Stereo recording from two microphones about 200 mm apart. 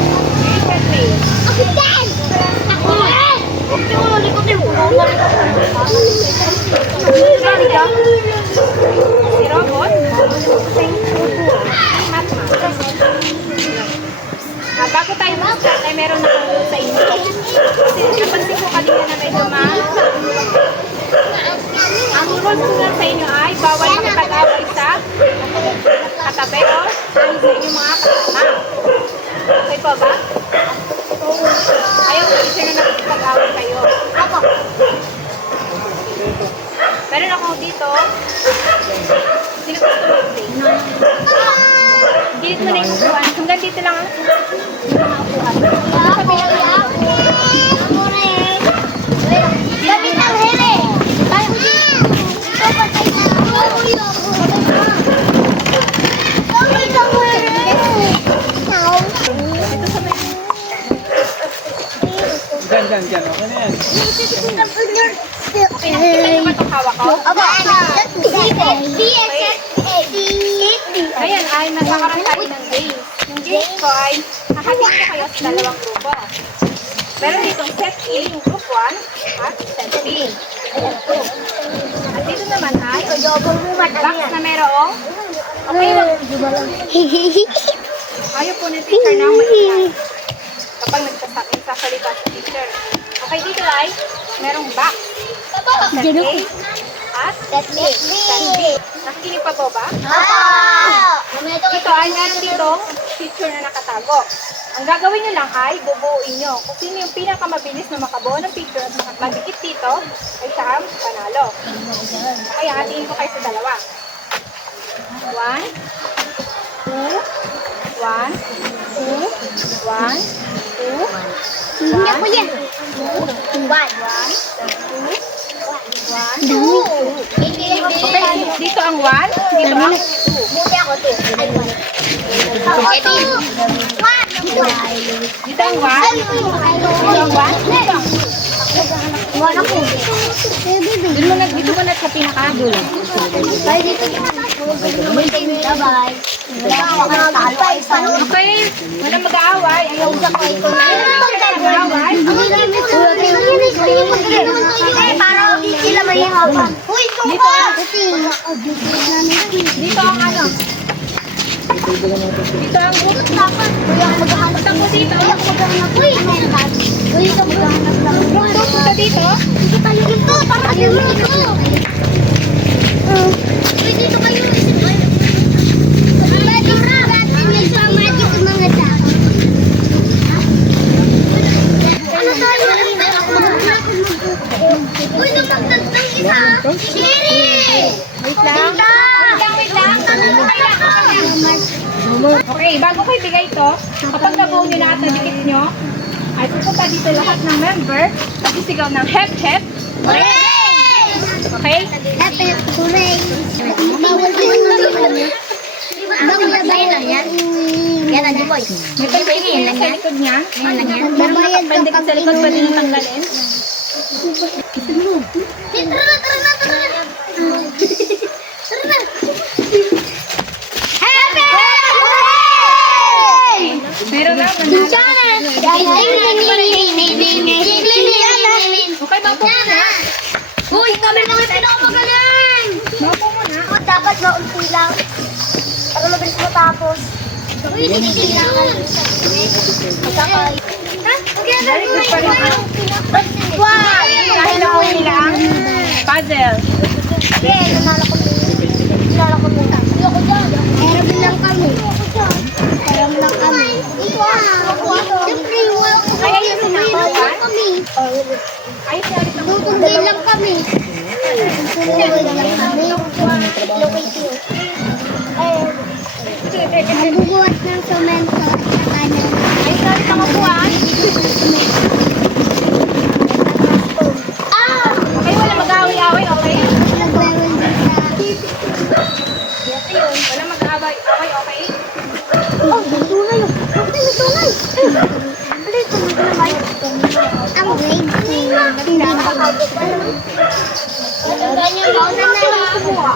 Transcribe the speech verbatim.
Bago tayo mag-start ay meron na ako sa inyo. Kasi napansin ko kanina na medyo ma ang rules ko lang sa inyo ay bawal makipag-away sa katabi o sa inyong mga kasama. Okay po ba? Ayaw ko isa na nakipag-away kayo. Ako. Meron ako dito. Sino gusto mag-play? Dito na yung upuan. Hanggang dito lang ang upuan. Sabi lang ang upuan. Gamit ang hele. Ito pa tayo. Diyan, diyan, diyan. Okay na yan. Okay na. Kita niyo ba itong hawak ko? Aba, ayan ay magkakaroon tayo ng games. Yung games ko ay hahatin ko kayo sa dalawang grupo. Meron ditong set A, yung group one, at set B. At dito naman ay box na merong okay, ayaw po ng teacher na maingay kapag nagsasalita sa teacher. Okay, dito ay merong box. Set A at set B. Set B. Nakikinig pa po ba? Ito ay meron dito picture na nakatago. Ang gagawin nyo lang ay bubuuin nyo. Kung sino yung pinakamabilis na makabuo ng picture at makapagdikit dito, ay siya ang panalo. Kaya hatiin ko kayo sa dalawa. One, two, one, two, one, two, one, one, one, two, okay, dito ang one, dito ang two. Buti ako two. Ako two. Dito ang one, dito ang one, dito ang two. One ako. Dito mo na, dito mo na sa pinakadulo. Bye dito. Bye. Okay, wala mag-aaway. Ayaw sa ko ito na. Mag-aaway. Para sila may hawak. Uy, dito dito ang ano? Dito ang group dapat. Kuya maghahanap ako dito. Uy, uy, ito maghahanap lang. Punta dito. Dito tayo dito. Para dito. Uy, dito kayo. Okay, bago ko ibigay ito, kapag nabuo nyo lahat na dikit nyo, ay pupunta dito lahat ng member at sisigaw ng hep hep. Hooray! Okay? Hep hep, hooray! Bawal na bayan lang yan? Yan ang boy. May pagpingin sa likod niya. Meron mga kapandikit sa likod, pwede nyo tanggalin. Tara na, tara na, tara na! Tara na! Meron na, manalo. Okay, bako mo na. Uy, kami naman pinakamagaling! Bako mo na. Dapat maunti lang. Para mabilis matapos. Uy, hindi lang. Magkakay. Ha? Very good pa rin. Wow! Dahil ako nila ang puzzle. Okay, nanalo ko muna. Nanalo ko muna. Hindi ako dyan. Meron lang kami. Meron lang kami. Siyempre, wala ko. Kaya yun na ako kami. Ay, sorry. Tutungay lang kami. Tutungay lang kami. Location. Nagbubuhat ng semento sa kanan. Ay, sorry ka mabuhat. Ah! Okay, wala mag-away-away, okay? Nagmeron din sa... Yes, yun. Wala mag-away-away, okay? Oh, may tunay. Okay, may tunay. Ano yung tunay na ang grade two. Hindi na. Ang ganyan, mauna na lang.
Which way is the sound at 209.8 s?
45° left (ahead or behind).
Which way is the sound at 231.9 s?
45° left (ahead or behind).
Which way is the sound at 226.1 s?
40° left (ahead or behind).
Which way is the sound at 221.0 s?
5° left (ahead or behind).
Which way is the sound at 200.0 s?
55° left (ahead or behind).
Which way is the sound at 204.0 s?
45° left (ahead or behind).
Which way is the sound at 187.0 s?
55° left (ahead or behind).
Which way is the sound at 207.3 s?
40° left (ahead or behind).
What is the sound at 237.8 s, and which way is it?
Speech, 50° left (ahead or behind).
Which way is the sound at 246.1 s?
Centre (ahead or behind).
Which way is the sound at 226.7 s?
35° left (ahead or behind).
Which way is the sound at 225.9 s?
25° left (ahead or behind).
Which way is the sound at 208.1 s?
45° right (ahead or behind).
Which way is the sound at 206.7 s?
45° right (ahead or behind).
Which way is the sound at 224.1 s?
45° left (ahead or behind).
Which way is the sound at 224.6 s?
20° left (ahead or behind).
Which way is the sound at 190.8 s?
50° left (ahead or behind).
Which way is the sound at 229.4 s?
50° left (ahead or behind).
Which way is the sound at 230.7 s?
60° left (ahead or behind).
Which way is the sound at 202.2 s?
45° left (ahead or behind).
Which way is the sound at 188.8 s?
55° left (ahead or behind).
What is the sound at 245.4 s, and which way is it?
Speech, 45° left (ahead or behind).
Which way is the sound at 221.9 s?
15° left (ahead or behind).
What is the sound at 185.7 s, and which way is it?
Children playing, 55° left (ahead or behind).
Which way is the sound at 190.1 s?
55° left (ahead or behind).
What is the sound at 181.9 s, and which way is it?
Children playing, 60° left (ahead or behind).